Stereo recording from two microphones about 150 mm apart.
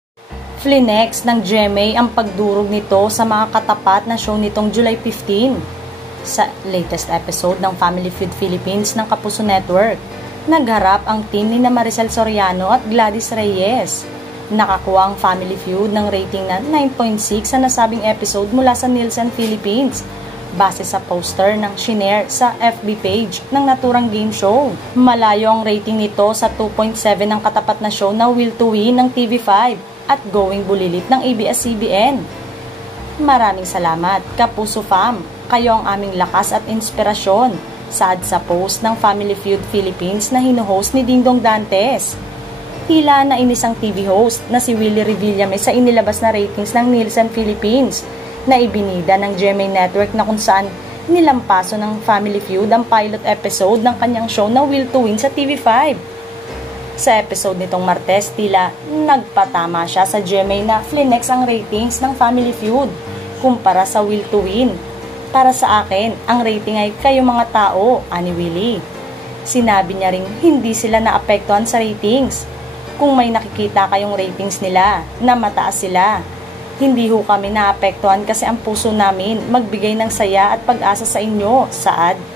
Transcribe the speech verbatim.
Flinex ng G M A ang pagdurog nito sa mga katapat na show nitong July fifteen sa latest episode ng Family Feud Philippines ng Kapuso Network. Nagharap ang team ni Maricel Soriano at Gladys Reyes. Nakakuha ang Family Feud ng rating na nine point six sa nasabing episode mula sa Nielsen Philippines base sa poster ng shinare sa F B page ng naturang game show. Malayo ang rating nito sa two point seven ng katapat na show na Will to Win ng T V five at Going Bulilit ng A B S C B N. Maraming salamat, Kapuso Fam. Kayo ang aming lakas at inspirasyon. Saad sa post ng Family Feud Philippines na hinuhost ni Dingdong Dantes. Tila na inisang T V host na si Willie Revillame sa inilabas na ratings ng Nielsen Philippines na ibinida ng G M A Network na kung saan nilampaso ng Family Feud ang pilot episode ng kanyang show na Will to Win sa T V five. Sa episode nitong Martes, tila nagpatama siya sa G M A na Flinex ang ratings ng Family Feud kumpara sa Will to Win. Para sa akin, ang rating ay kayo mga tao, ani Willie. Sinabi niya ring hindi sila naapektuhan sa ratings. Kung may nakikita kayong ratings nila na mataas sila, hindi ho kami naapektuhan kasi ang puso namin magbigay ng saya at pag-asa sa inyo, saad.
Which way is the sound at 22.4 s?
30° right (ahead or behind).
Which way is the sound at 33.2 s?
30° right (ahead or behind).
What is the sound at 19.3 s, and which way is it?
A woman's voice, 30° right (ahead or behind).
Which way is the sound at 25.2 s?
30° right (ahead or behind).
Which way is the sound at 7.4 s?
20° right (ahead or behind).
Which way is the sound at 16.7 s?
30° right (ahead or behind).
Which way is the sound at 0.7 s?
30° right (ahead or behind).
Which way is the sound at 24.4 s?
20° right (ahead or behind).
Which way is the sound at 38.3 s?
30° right (ahead or behind).